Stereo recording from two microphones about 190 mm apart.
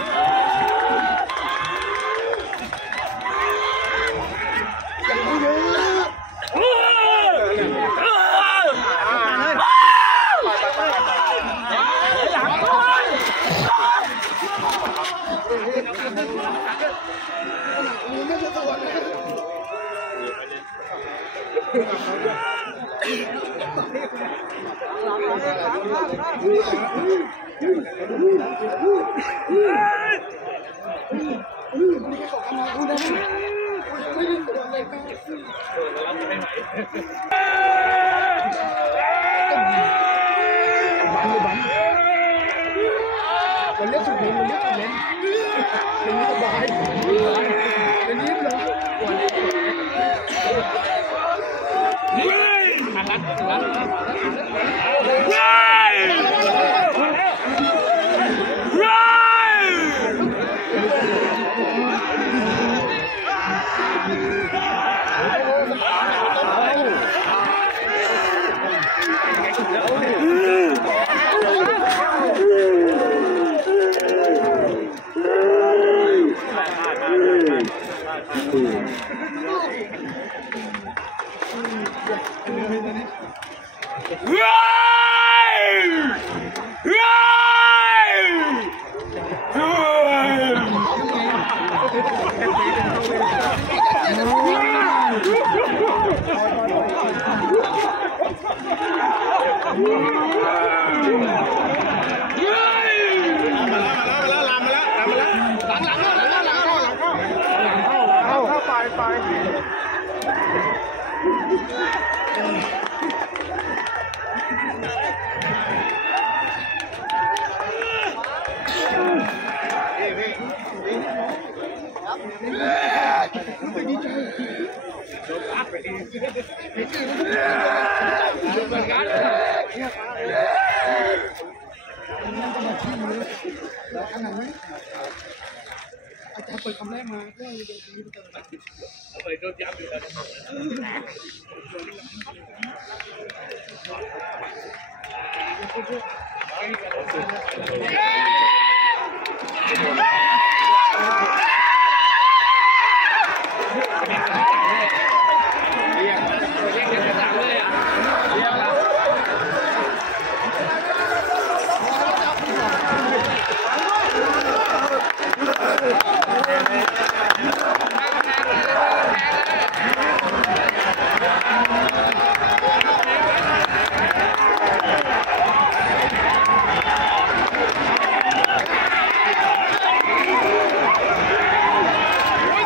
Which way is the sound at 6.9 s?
40° right (ahead or behind).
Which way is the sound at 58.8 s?
Centre (ahead or behind).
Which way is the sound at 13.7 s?
10° right (ahead or behind).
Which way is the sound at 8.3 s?
Centre (ahead or behind).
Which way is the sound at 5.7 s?
65° left (ahead or behind).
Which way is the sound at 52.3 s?
25° left (ahead or behind).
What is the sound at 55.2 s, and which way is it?
Speech, centre (ahead or behind).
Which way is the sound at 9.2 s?
10° left (ahead or behind).